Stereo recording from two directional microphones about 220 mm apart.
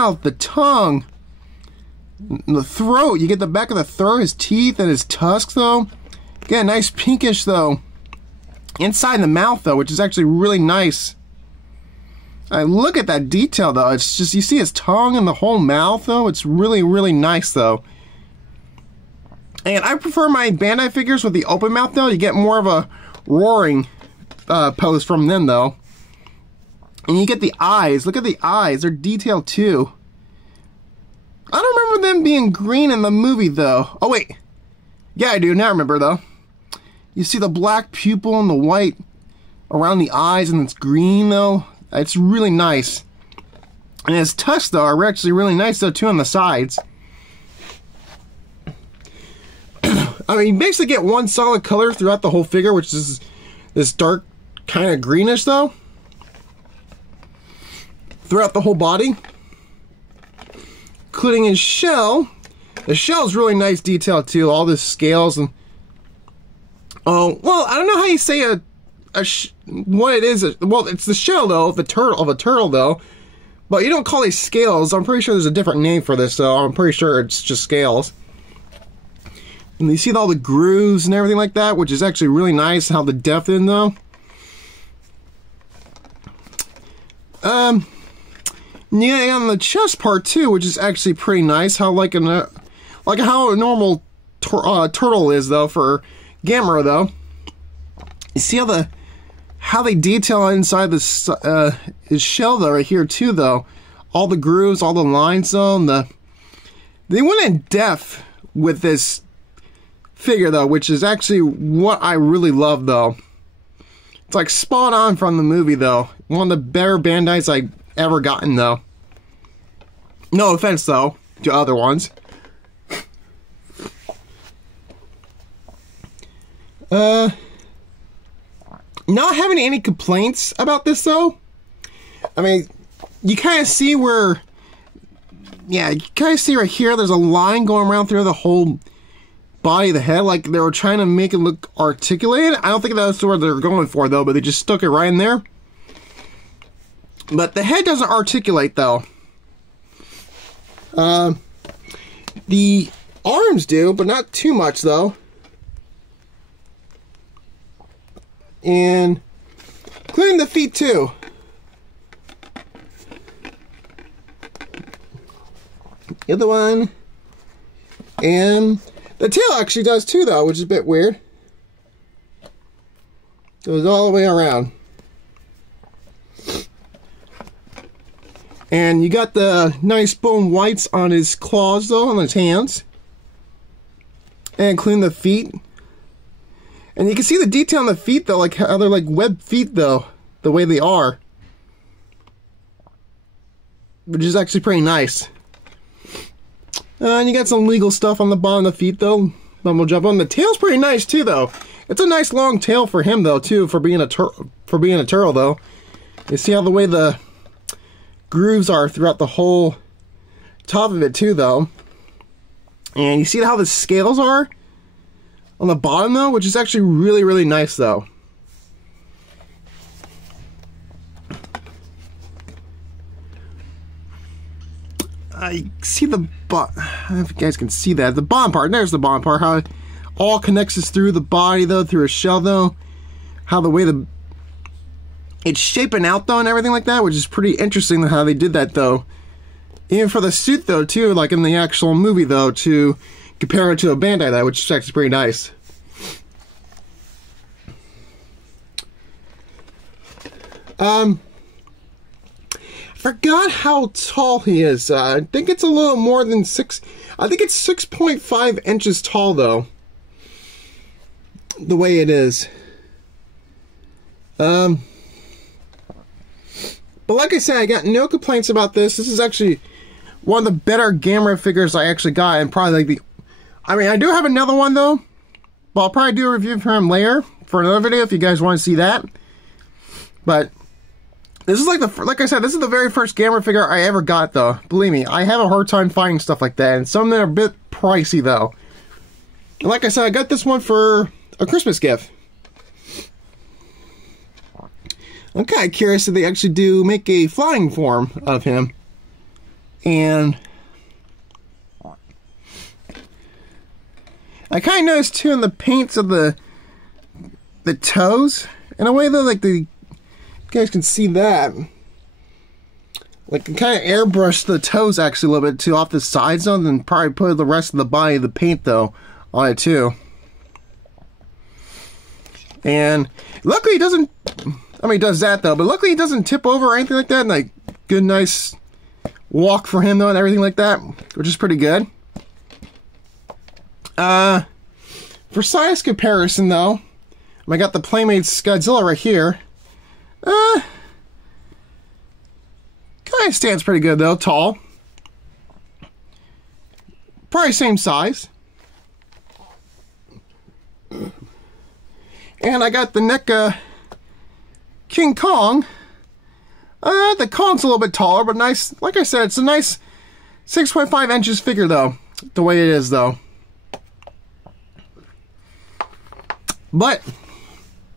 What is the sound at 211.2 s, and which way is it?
Speech, 20° right (ahead or behind).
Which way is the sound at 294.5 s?
25° right (ahead or behind).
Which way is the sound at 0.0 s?
20° right (ahead or behind).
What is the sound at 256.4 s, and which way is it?
Speech, 30° right (ahead or behind).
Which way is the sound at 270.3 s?
10° right (ahead or behind).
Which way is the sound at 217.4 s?
Centre (ahead or behind).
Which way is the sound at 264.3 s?
40° right (ahead or behind).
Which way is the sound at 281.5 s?
10° right (ahead or behind).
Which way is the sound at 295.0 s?
50° right (ahead or behind).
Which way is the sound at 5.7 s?
20° right (ahead or behind).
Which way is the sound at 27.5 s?
25° right (ahead or behind).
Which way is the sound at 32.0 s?
5° right (ahead or behind).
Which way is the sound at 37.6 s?
20° right (ahead or behind).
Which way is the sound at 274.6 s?
15° right (ahead or behind).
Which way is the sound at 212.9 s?
Centre (ahead or behind).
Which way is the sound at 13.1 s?
Centre (ahead or behind).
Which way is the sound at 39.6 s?
20° right (ahead or behind).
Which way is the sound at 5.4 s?
Centre (ahead or behind).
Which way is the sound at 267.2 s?
45° right (ahead or behind).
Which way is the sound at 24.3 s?
15° right (ahead or behind).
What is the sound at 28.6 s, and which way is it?
Speech, 5° right (ahead or behind).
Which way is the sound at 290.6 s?
30° right (ahead or behind).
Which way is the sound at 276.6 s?
10° right (ahead or behind).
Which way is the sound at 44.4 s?
20° right (ahead or behind).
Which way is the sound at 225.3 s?
Centre (ahead or behind).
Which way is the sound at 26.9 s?
5° right (ahead or behind).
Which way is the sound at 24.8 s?
Centre (ahead or behind).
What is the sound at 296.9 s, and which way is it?
Speech, 50° right (ahead or behind).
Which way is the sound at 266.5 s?
40° right (ahead or behind).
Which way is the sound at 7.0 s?
Centre (ahead or behind).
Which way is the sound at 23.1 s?
20° right (ahead or behind).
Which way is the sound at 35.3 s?
Centre (ahead or behind).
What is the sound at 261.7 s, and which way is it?
Speech, 45° right (ahead or behind).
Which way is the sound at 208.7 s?
15° right (ahead or behind).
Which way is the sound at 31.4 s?
20° right (ahead or behind).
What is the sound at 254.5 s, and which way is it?
Speech, 50° right (ahead or behind).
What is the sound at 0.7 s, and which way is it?
Speech, centre (ahead or behind).